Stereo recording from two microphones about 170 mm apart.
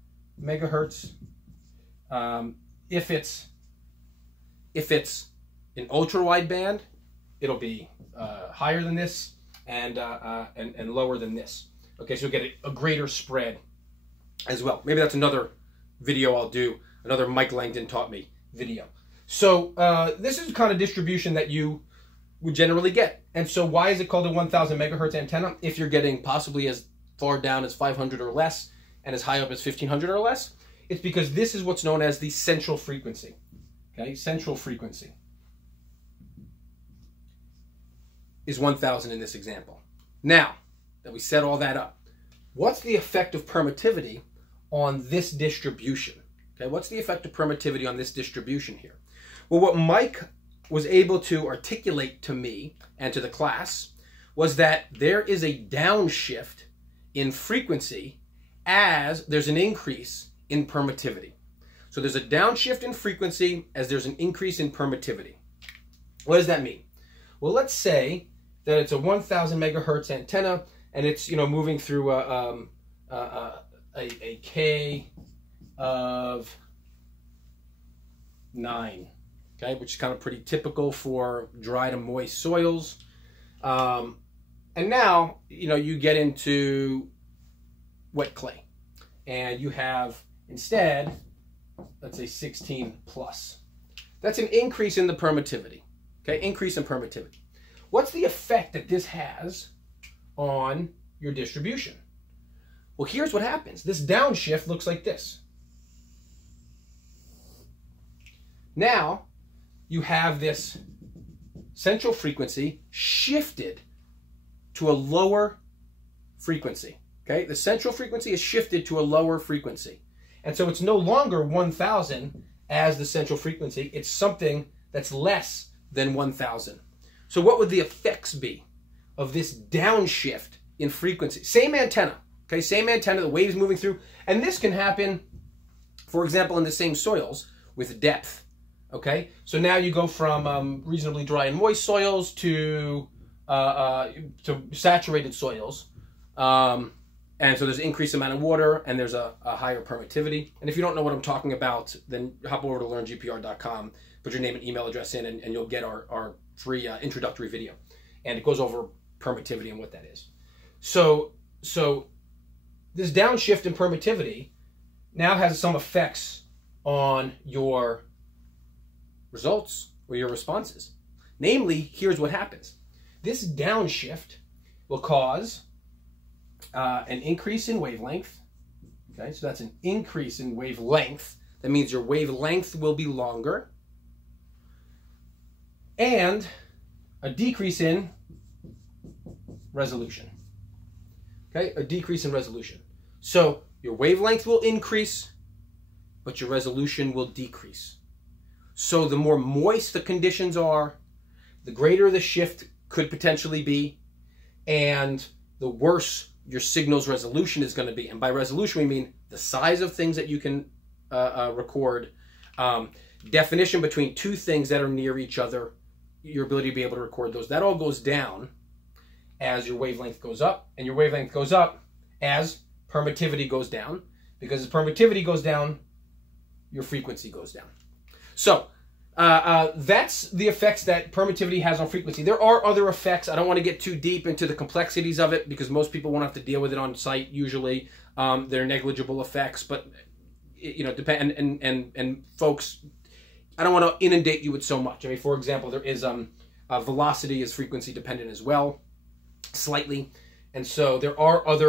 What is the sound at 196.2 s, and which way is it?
Speech, 10° left (ahead or behind).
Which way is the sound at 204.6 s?
5° left (ahead or behind).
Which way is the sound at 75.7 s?
5° right (ahead or behind).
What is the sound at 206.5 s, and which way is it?
Speech, 15° left (ahead or behind).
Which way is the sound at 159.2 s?
15° left (ahead or behind).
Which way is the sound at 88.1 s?
10° left (ahead or behind).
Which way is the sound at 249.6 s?
10° left (ahead or behind).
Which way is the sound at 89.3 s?
5° right (ahead or behind).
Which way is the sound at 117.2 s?
15° left (ahead or behind).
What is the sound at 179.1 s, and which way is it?
Speech, 5° right (ahead or behind).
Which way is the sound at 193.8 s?
10° left (ahead or behind).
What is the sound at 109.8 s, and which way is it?
Speech, 5° left (ahead or behind).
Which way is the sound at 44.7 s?
Centre (ahead or behind).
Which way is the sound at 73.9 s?
Centre (ahead or behind).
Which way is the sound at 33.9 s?
Centre (ahead or behind).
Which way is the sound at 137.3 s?
10° left (ahead or behind).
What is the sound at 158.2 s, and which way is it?
Speech, centre (ahead or behind).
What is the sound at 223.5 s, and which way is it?
Speech, 10° left (ahead or behind).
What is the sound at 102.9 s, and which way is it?
Speech, 10° left (ahead or behind).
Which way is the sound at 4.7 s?
15° left (ahead or behind).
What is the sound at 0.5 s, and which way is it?
Speech, 10° right (ahead or behind).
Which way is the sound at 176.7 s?
10° right (ahead or behind).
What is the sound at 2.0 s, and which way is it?
Speech, 10° right (ahead or behind).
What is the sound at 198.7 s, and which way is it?
Speech, 10° left (ahead or behind).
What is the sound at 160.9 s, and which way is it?
Speech, 10° left (ahead or behind).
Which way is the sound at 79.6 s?
10° left (ahead or behind).